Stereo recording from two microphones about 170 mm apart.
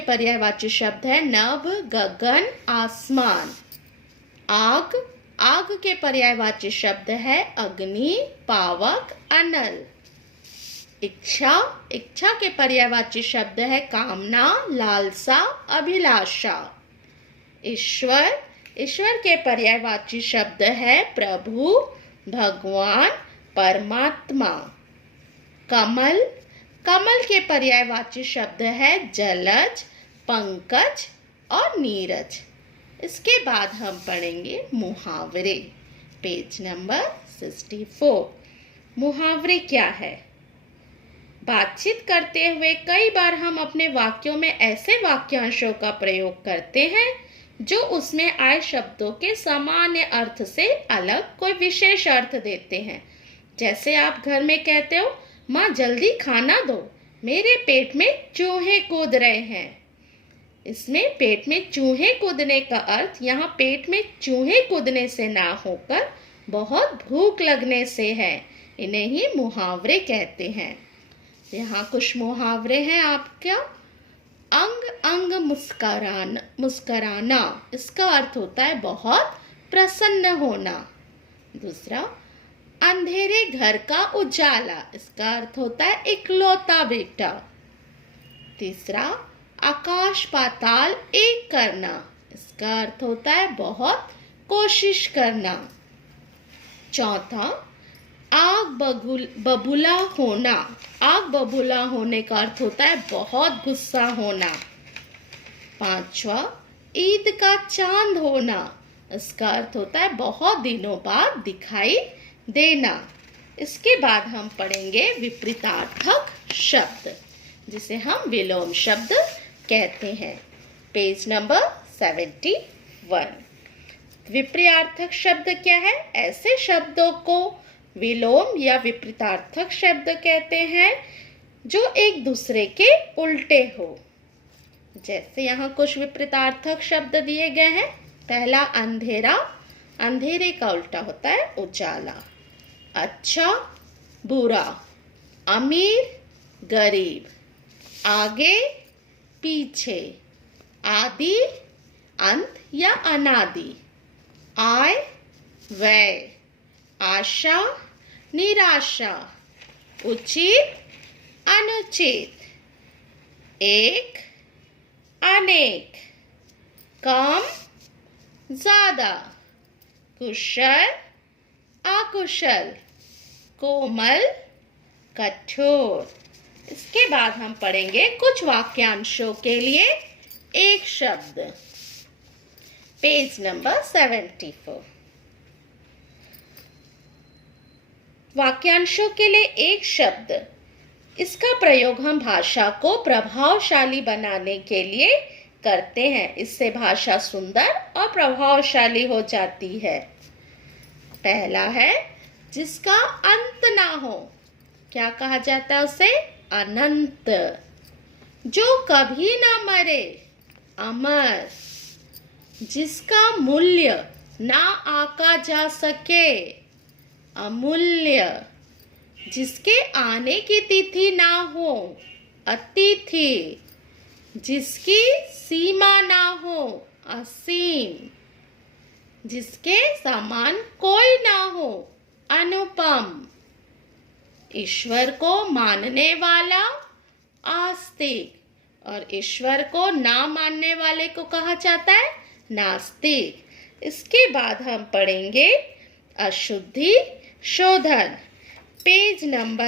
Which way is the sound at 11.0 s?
50° left (ahead or behind).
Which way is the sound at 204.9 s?
45° left (ahead or behind).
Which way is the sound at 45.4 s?
55° left (ahead or behind).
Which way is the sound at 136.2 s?
50° left (ahead or behind).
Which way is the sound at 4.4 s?
50° left (ahead or behind).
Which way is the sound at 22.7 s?
55° left (ahead or behind).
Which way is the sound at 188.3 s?
50° left (ahead or behind).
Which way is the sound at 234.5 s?
50° left (ahead or behind).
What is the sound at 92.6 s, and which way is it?
A woman's voice, 50° left (ahead or behind).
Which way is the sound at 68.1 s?
55° left (ahead or behind).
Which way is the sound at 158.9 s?
50° left (ahead or behind).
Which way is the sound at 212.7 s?
45° left (ahead or behind).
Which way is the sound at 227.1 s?
50° left (ahead or behind).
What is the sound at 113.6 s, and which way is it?
A woman's voice, 55° left (ahead or behind).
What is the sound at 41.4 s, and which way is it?
A woman's voice, 55° left (ahead or behind).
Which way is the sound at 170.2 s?
50° left (ahead or behind).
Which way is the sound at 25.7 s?
55° left (ahead or behind).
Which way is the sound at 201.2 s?
45° left (ahead or behind).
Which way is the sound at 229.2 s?
50° left (ahead or behind).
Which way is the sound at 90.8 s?
55° left (ahead or behind).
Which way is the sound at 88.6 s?
50° left (ahead or behind).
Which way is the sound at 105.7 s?
50° left (ahead or behind).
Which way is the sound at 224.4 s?
45° left (ahead or behind).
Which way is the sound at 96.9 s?
55° left (ahead or behind).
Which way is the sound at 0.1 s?
50° left (ahead or behind).